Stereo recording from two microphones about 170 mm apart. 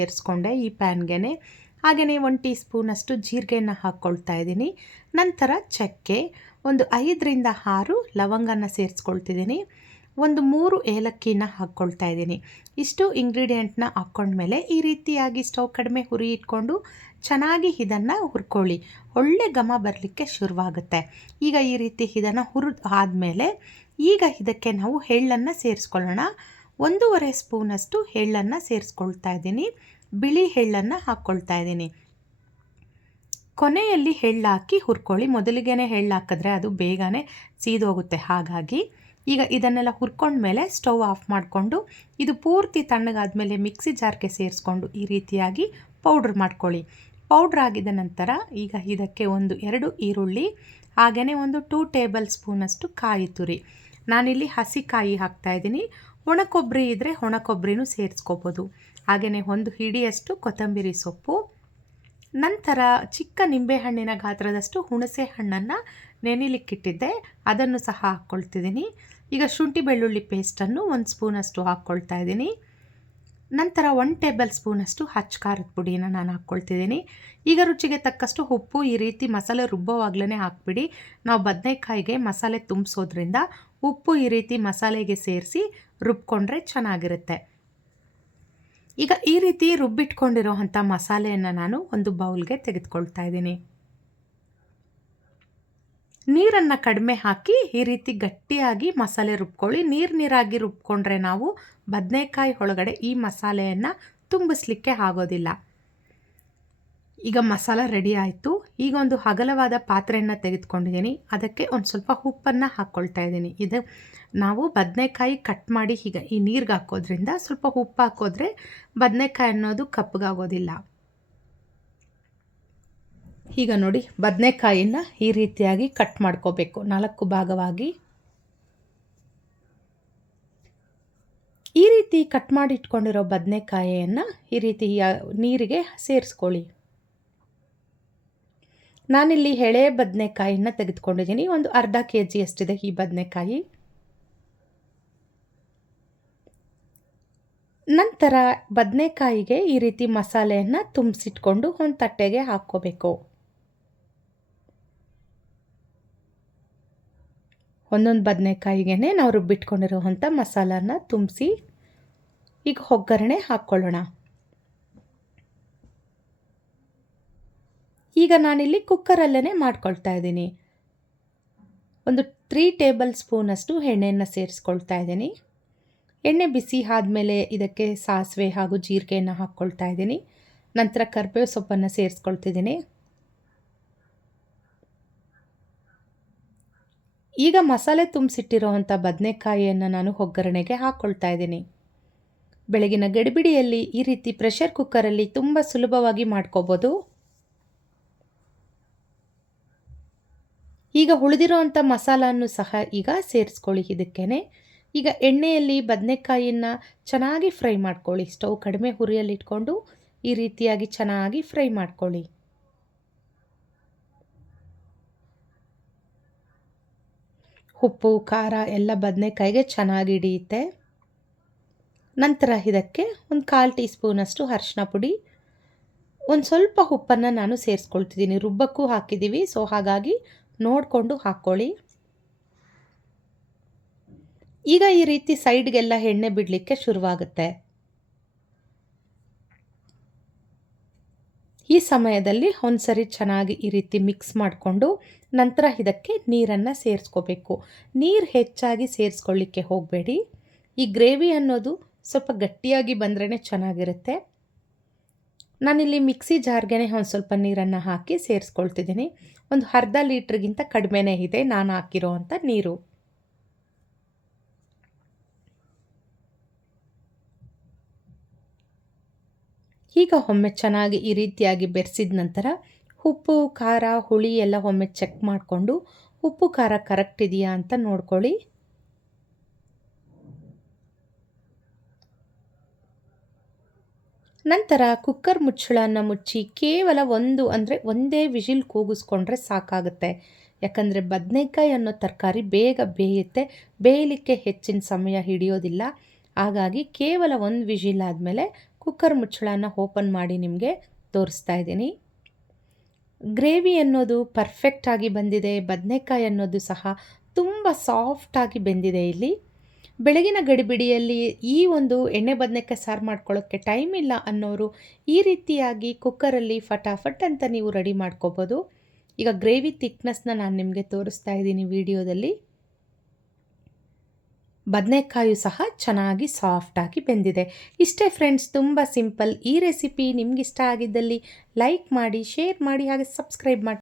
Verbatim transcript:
ಸೇರಿಸ್ಕೊಂಡೆ ಈ ಪ್ಯಾನ್ಗೆ. ಹಾಗೆಯೇ ಒಂದು ಟೀ ಸ್ಪೂನಷ್ಟು ಜೀರಿಗೆನ ಹಾಕ್ಕೊಳ್ತಾ ಇದ್ದೀನಿ. ನಂತರ ಚಕ್ಕೆ, ಒಂದು ಐದರಿಂದ ಆರು ಲವಂಗನ ಸೇರಿಸ್ಕೊಳ್ತಿದ್ದೀನಿ. ಒಂದು ಮೂರು ಏಲಕ್ಕಿನ ಹಾಕ್ಕೊಳ್ತಾ ಇದ್ದೀನಿ. ಇಷ್ಟು ಇಂಗ್ರೀಡಿಯೆಂಟ್ನ ಹಾಕ್ಕೊಂಡ್ಮೇಲೆ ಈ ರೀತಿಯಾಗಿ ಸ್ಟವ್ ಕಡಿಮೆ ಉರಿ ಇಟ್ಕೊಂಡು ಚೆನ್ನಾಗಿ ಇದನ್ನು ಹುರ್ಕೊಳ್ಳಿ. ಒಳ್ಳೆ ಘಮ ಬರಲಿಕ್ಕೆ ಶುರುವಾಗುತ್ತೆ. ಈಗ ಈ ರೀತಿ ಇದನ್ನು ಹುರಿದು ಆದಮೇಲೆ ಈಗ ಇದಕ್ಕೆ ನಾವು ಎಳ್ಳನ್ನು ಸೇರಿಸ್ಕೊಳ್ಳೋಣ. ಒಂದೂವರೆ ಸ್ಪೂನಷ್ಟು ಎಳ್ಳನ್ನು ಸೇರಿಸ್ಕೊಳ್ತಾ ಇದ್ದೀನಿ. ಬಿಳಿ ಎಳ್ಳನ್ನು ಹಾಕ್ಕೊಳ್ತಾ ಇದ್ದೀನಿ. ಕೊನೆಯಲ್ಲಿ ಎಳ್ಳು ಹಾಕಿ ಹುರ್ಕೊಳ್ಳಿ. ಮೊದಲಿಗೆ ಎಳ್ಳು ಹಾಕಿದ್ರೆ ಅದು ಬೇಗನೆ ಸೀದೋಗುತ್ತೆ. ಹಾಗಾಗಿ ಈಗ ಇದನ್ನೆಲ್ಲ ಹುರ್ಕೊಂಡ್ಮೇಲೆ ಸ್ಟವ್ ಆಫ್ ಮಾಡಿಕೊಂಡು ಇದು ಪೂರ್ತಿ ತಣ್ಣಗಾದ್ಮೇಲೆ ಮಿಕ್ಸಿ ಜಾರ್ಗೆ ಸೇರಿಸ್ಕೊಂಡು ಈ ರೀತಿಯಾಗಿ ಪೌಡ್ರ್ ಮಾಡ್ಕೊಳ್ಳಿ. ಪೌಡ್ರ್ ಆಗಿದ ನಂತರ ಈಗ ಇದಕ್ಕೆ ಒಂದು ಎರಡು ಈರುಳ್ಳಿ, ಹಾಗೆಯೇ ಒಂದು ಟೂ ಟೇಬಲ್ ಸ್ಪೂನಷ್ಟು ಕಾಯಿ ತುರಿ. ನಾನಿಲ್ಲಿ ಹಸಿ ಕಾಯಿ ಹಾಕ್ತಾಯಿದ್ದೀನಿ. ಒಣ ಕೊಬ್ಬರಿ ಇದ್ದರೆ ಒಣ ಕೊಬ್ಬರಿನೂ ಸೇರಿಸ್ಕೋಬೋದು. ಹಾಗೆಯೇ ಒಂದು ಹಿಡಿಯಷ್ಟು ಕೊತ್ತಂಬರಿ ಸೊಪ್ಪು. ನಂತರ ಚಿಕ್ಕ ನಿಂಬೆಹಣ್ಣಿನ ಗಾತ್ರದಷ್ಟು ಹುಣಸೆ ಹಣ್ಣನ್ನು ನೆನೆಲಿಕ್ಕಿಟ್ಟಿದ್ದೆ, ಅದನ್ನು ಸಹ ಹಾಕ್ಕೊಳ್ತಿದ್ದೀನಿ. ಈಗ ಶುಂಠಿ ಬೆಳ್ಳುಳ್ಳಿ ಪೇಸ್ಟನ್ನು ಒಂದು ಸ್ಪೂನಷ್ಟು ಹಾಕ್ಕೊಳ್ತಾ ಇದ್ದೀನಿ. ನಂತರ ಒನ್ ಟೇಬಲ್ ಸ್ಪೂನಷ್ಟು ಹಚ್ಚ ಖಾರದ ಪುಡಿನ ನಾನು ಹಾಕ್ಕೊಳ್ತಿದ್ದೀನಿ. ಈಗ ರುಚಿಗೆ ತಕ್ಕಷ್ಟು ಉಪ್ಪು. ಈ ರೀತಿ ಮಸಾಲೆ ರುಬ್ಬೋವಾಗಲೇ ಹಾಕ್ಬಿಡಿ. ನಾವು ಬದನೆಕಾಯಿಗೆ ಮಸಾಲೆ ತುಂಬಿಸೋದ್ರಿಂದ ಉಪ್ಪು ಈ ರೀತಿ ಮಸಾಲೆಗೆ ಸೇರಿಸಿ ರುಬ್ಕೊಂಡ್ರೆ ಚೆನ್ನಾಗಿರುತ್ತೆ. ಈಗ ಈ ರೀತಿ ರುಬ್ಬಿಟ್ಕೊಂಡಿರೋ ಅಂಥ ಮಸಾಲೆಯನ್ನು ನಾನು ಒಂದು ಬೌಲ್ಗೆ ತೆಗೆದುಕೊಳ್ತಾ ಇದ್ದೀನಿ. ನೀರನ್ನು ಕಡಿಮೆ ಹಾಕಿ ಈ ರೀತಿ ಗಟ್ಟಿಯಾಗಿ ಮಸಾಲೆ ರುಬ್ಕೊಳ್ಳಿ. ನೀರು ನೀರಾಗಿ ರುಬ್ಕೊಂಡ್ರೆ ನಾವು ಬದನೆಕಾಯಿ ಒಳಗಡೆ ಈ ಮಸಾಲೆಯನ್ನು ತುಂಬಿಸ್ಲಿಕ್ಕೆ ಆಗೋದಿಲ್ಲ. ಈಗ ಮಸಾಲ ರೆಡಿ ಆಯಿತು. ಈಗ ಒಂದು ಅಗಲವಾದ ಪಾತ್ರೆಯನ್ನು ತೆಗೆದುಕೊಂಡಿದ್ದೀನಿ. ಅದಕ್ಕೆ ಒಂದು ಸ್ವಲ್ಪ ಉಪ್ಪನ್ನು ಹಾಕ್ಕೊಳ್ತಾ ಇದ್ದೀನಿ. ಇದು ನಾವು ಬದನೆಕಾಯಿ ಕಟ್ ಮಾಡಿ ಈಗ ಈ ನೀರಿಗೆ ಹಾಕೋದ್ರಿಂದ ಸ್ವಲ್ಪ ಉಪ್ಪು ಹಾಕೋದ್ರೆ ಬದನೆಕಾಯಿ ಅನ್ನೋದು ಕಪ್ಪಗಾಗೋದಿಲ್ಲ. ಈಗ ನೋಡಿ, ಬದನೆಕಾಯಿನ ಈ ರೀತಿಯಾಗಿ ಕಟ್ ಮಾಡ್ಕೋಬೇಕು, ನಾಲ್ಕು ಭಾಗವಾಗಿ. ಈ ರೀತಿ ಕಟ್ ಮಾಡಿ ಇಟ್ಕೊಂಡಿರೋ ಬದನೆಕಾಯಿಯನ್ನು ಈ ರೀತಿ ನೀರಿಗೆ ಸೇರಿಸ್ಕೊಳ್ಳಿ. ನಾನಿಲ್ಲಿ ಎಳೆ ಬದನೆಕಾಯಿನ ತೆಗೆದುಕೊಂಡಿದ್ದೀನಿ. ಒಂದು ಅರ್ಧ ಕೆ ಜಿ ಅಷ್ಟಿದೆ ಈ ಬದನೆಕಾಯಿ. ನಂತರ ಬದನೆಕಾಯಿಗೆ ಈ ರೀತಿ ಮಸಾಲೆಯನ್ನು ತುಂಬಿಸಿಟ್ಕೊಂಡು ಒಂದು ತಟ್ಟೆಗೆ ಹಾಕ್ಕೋಬೇಕು. ಒಂದೊಂದು ಬದನೆಕಾಯಿಗೆ ನಾವು ರುಬ್ಬಿಟ್ಕೊಂಡಿರುವಂಥ ಮಸಾಲನ ತುಂಬಿಸಿ ಈಗ ಒಗ್ಗರಣೆ ಹಾಕ್ಕೊಳ್ಳೋಣ. ಈಗ ನಾನಿಲ್ಲಿ ಕುಕ್ಕರಲ್ಲೇ ಮಾಡ್ಕೊಳ್ತಾ ಇದ್ದೀನಿ. ಒಂದು ತ್ರೀ ಟೇಬಲ್ ಸ್ಪೂನಷ್ಟು ಎಣ್ಣೆಯನ್ನು ಸೇರಿಸ್ಕೊಳ್ತಾ ಇದ್ದೀನಿ. ಎಣ್ಣೆ ಬಿಸಿ ಆದಮೇಲೆ ಇದಕ್ಕೆ ಸಾಸಿವೆ ಹಾಗೂ ಜೀರಿಗೆಯನ್ನು ಹಾಕ್ಕೊಳ್ತಾ ಇದ್ದೀನಿ. ನಂತರ ಕರಿಬೇವು ಸೊಪ್ಪನ್ನು ಸೇರಿಸ್ಕೊಳ್ತಿದ್ದೀನಿ. ಈಗ ಮಸಾಲೆ ತುಂಬಿಸಿಟ್ಟಿರೋವಂಥ ಬದನೆಕಾಯಿಯನ್ನು ನಾನು ಒಗ್ಗರಣೆಗೆ ಹಾಕ್ಕೊಳ್ತಾ ಇದ್ದೀನಿ. ಬೆಳಗಿನ ಗಡಿಬಿಡಿಯಲ್ಲಿ ಈ ರೀತಿ ಪ್ರೆಷರ್ ಕುಕ್ಕರಲ್ಲಿ ತುಂಬ ಸುಲಭವಾಗಿ ಮಾಡ್ಕೋಬೋದು. ಈಗ ಉಳಿದಿರೋವಂಥ ಮಸಾಲನ್ನು ಸಹ ಈಗ ಸೇರಿಸ್ಕೊಳ್ಳಿ ಇದಕ್ಕೇನೆ. ಈಗ ಎಣ್ಣೆಯಲ್ಲಿ ಬದನೆಕಾಯಿಯನ್ನು ಚೆನ್ನಾಗಿ ಫ್ರೈ ಮಾಡ್ಕೊಳ್ಳಿ. ಸ್ಟವ್ ಕಡಿಮೆ ಉರಿಯಲ್ಲಿ ಇಟ್ಕೊಂಡು ಈ ರೀತಿಯಾಗಿ ಚೆನ್ನಾಗಿ ಫ್ರೈ ಮಾಡ್ಕೊಳ್ಳಿ. ಉಪ್ಪು ಖಾರ ಎಲ್ಲ ಬದನೆಕಾಯಿಗೆ ಚೆನ್ನಾಗಿ ಹಿಡಿಯುತ್ತೆ. ನಂತರ ಇದಕ್ಕೆ ಒಂದು ಕಾಲು ಟೀ ಸ್ಪೂನಷ್ಟು ಅರಿಶಿನ ಪುಡಿ, ಒಂದು ಸ್ವಲ್ಪ ಉಪ್ಪನ್ನು ನಾನು ಸೇರಿಸ್ಕೊಳ್ತಿದ್ದೀನಿ. ರುಬ್ಬಕ್ಕೂ ಹಾಕಿದ್ದೀವಿ, ಸೊ ಹಾಗಾಗಿ ನೋಡಿಕೊಂಡು ಹಾಕ್ಕೊಳ್ಳಿ. ಈಗ ಈ ರೀತಿ ಸೈಡ್ಗೆಲ್ಲ ಎಣ್ಣೆ ಬಿಡಲಿಕ್ಕೆ ಶುರುವಾಗುತ್ತೆ. ಈ ಸಮಯದಲ್ಲಿ ಒಂದು ಸರಿ ಚೆನ್ನಾಗಿ ಈ ರೀತಿ ಮಿಕ್ಸ್ ಮಾಡಿಕೊಂಡು ನಂತರ ಇದಕ್ಕೆ ನೀರನ್ನು ಸೇರಿಸ್ಕೋಬೇಕು. ನೀರು ಹೆಚ್ಚಾಗಿ ಸೇರಿಸ್ಕೊಳ್ಳಿಕ್ಕೆ ಹೋಗಬೇಡಿ. ಈ ಗ್ರೇವಿ ಅನ್ನೋದು ಸ್ವಲ್ಪ ಗಟ್ಟಿಯಾಗಿ ಬಂದ್ರೇ ಚೆನ್ನಾಗಿರುತ್ತೆ. ನಾನಿಲ್ಲಿ ಮಿಕ್ಸಿ ಜಾರ್ಗೆ ಒಂದು ಸ್ವಲ್ಪ ನೀರನ್ನು ಹಾಕಿ ಸೇರಿಸ್ಕೊಳ್ತಿದ್ದೀನಿ. ಒಂದು ಅರ್ಧ ಲೀಟ್ರಿಗಿಂತ ಕಡಿಮೆನೇ ಇದೆ ನಾನು ಹಾಕಿರೋ ಅಂಥ ನೀರು. ಈಗ ಒಮ್ಮೆ ಚೆನ್ನಾಗಿ ಈ ರೀತಿಯಾಗಿ ಬೆರೆಸಿದ ನಂತರ ಉಪ್ಪು ಖಾರ ಹುಳಿ ಎಲ್ಲ ಒಮ್ಮೆ ಚೆಕ್ ಮಾಡಿಕೊಂಡು ಉಪ್ಪು ಖಾರ ಕರೆಕ್ಟ್ ಇದೆಯಾ ಅಂತ ನೋಡ್ಕೊಳ್ಳಿ. ನಂತರ ಕುಕ್ಕರ್ ಮುಚ್ಚಳನ ಮುಚ್ಚಿ ಕೇವಲ ಒಂದು ಅಂದರೆ ಒಂದೇ ವಿಜಿಲ್ ಕೂಗಿಸ್ಕೊಂಡ್ರೆ ಸಾಕಾಗುತ್ತೆ. ಯಾಕಂದರೆ ಬದನೆಕಾಯಿ ಅನ್ನೋ ತರಕಾರಿ ಬೇಗ ಬೇಯುತ್ತೆ, ಬೇಯಲಿಕ್ಕೆ ಹೆಚ್ಚಿನ ಸಮಯ ಹಿಡಿಯೋದಿಲ್ಲ. ಹಾಗಾಗಿ ಕೇವಲ ಒಂದು ವಿಜಿಲ್ ಆದಮೇಲೆ ಕುಕ್ಕರ್ ಮುಚ್ಚಳನ ಓಪನ್ ಮಾಡಿ ನಿಮಗೆ ತೋರಿಸ್ತಾ ಇದ್ದೀನಿ. ಗ್ರೇವಿ ಅನ್ನೋದು ಪರ್ಫೆಕ್ಟಾಗಿ ಬಂದಿದೆ. ಬದನೆಕಾಯಿ ಅನ್ನೋದು ಸಹ ತುಂಬ ಸಾಫ್ಟಾಗಿ ಬೆಂದಿದೆ. ಇಲ್ಲಿ ಬೆಳಗಿನ ಗಡಿಬಿಡಿಯಲ್ಲಿ ಈ ಒಂದು ಎಣ್ಣೆ ಬದನೆಕಾಯಿ ಸಾರು ಮಾಡ್ಕೊಳ್ಳೋಕ್ಕೆ ಟೈಮ್ ಇಲ್ಲ ಅನ್ನೋರು ಈ ರೀತಿಯಾಗಿ ಕುಕ್ಕರಲ್ಲಿ ಫಟಾಫಟ್ ಅಂತ ನೀವು ರೆಡಿ ಮಾಡ್ಕೋಬೋದು. ಈಗ ಗ್ರೇವಿ ಥಿಕ್ನೆಸ್ನ ನಾನು ನಿಮಗೆ ತೋರಿಸ್ತಾ ಇದ್ದೀನಿ ವಿಡಿಯೋದಲ್ಲಿ. ಬದನೆಕಾಯಿ ಸಹ ಚೆನ್ನಾಗಿ ಸಾಫ್ಟಾಗಿ ಬೆಂದಿದೆ. ಇಷ್ಟೇ ಫ್ರೆಂಡ್ಸ್, ತುಂಬ ಸಿಂಪಲ್. ಈ ರೆಸಿಪಿ ನಿಮ್ಗೆ ಇಷ್ಟ ಆಗಿದ್ದಲ್ಲಿ ಲೈಕ್ ಮಾಡಿ, ಶೇರ್ ಮಾಡಿ, ಹಾಗೆ ಸಬ್ಸ್ಕ್ರೈಬ್ ಮಾಡಿ.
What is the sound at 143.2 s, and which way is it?
A woman's voice, 5° left (ahead or behind).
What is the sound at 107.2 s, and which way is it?
A woman's voice, 10° left (ahead or behind).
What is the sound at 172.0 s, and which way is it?
A woman's voice, centre (ahead or behind).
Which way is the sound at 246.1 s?
Centre (ahead or behind).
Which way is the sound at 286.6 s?
Centre (ahead or behind).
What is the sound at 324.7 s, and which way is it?
A woman's voice, 5° right (ahead or behind).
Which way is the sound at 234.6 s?
Centre (ahead or behind).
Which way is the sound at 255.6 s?
Centre (ahead or behind).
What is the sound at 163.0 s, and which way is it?
A woman's voice, 5° left (ahead or behind).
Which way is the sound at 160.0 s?
5° left (ahead or behind).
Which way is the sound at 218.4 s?
Centre (ahead or behind).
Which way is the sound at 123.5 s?
10° left (ahead or behind).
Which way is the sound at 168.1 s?
Centre (ahead or behind).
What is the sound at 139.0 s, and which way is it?
A woman's voice, 5° left (ahead or behind).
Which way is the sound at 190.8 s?
Centre (ahead or behind).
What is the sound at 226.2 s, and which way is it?
A woman's voice, centre (ahead or behind).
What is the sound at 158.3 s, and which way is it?
A woman's voice, 5° left (ahead or behind).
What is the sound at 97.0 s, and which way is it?
A woman's voice, 10° left (ahead or behind).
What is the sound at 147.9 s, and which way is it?
A woman's voice, 5° left (ahead or behind).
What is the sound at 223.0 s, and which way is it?
A woman's voice, centre (ahead or behind).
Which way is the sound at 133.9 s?
5° left (ahead or behind).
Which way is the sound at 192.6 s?
Centre (ahead or behind).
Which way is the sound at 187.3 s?
Centre (ahead or behind).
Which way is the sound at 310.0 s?
5° right (ahead or behind).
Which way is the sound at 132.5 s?
Centre (ahead or behind).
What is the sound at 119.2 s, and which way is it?
Speech, 10° left (ahead or behind).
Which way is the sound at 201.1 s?
Centre (ahead or behind).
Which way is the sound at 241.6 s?
Centre (ahead or behind).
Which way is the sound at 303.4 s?
Centre (ahead or behind).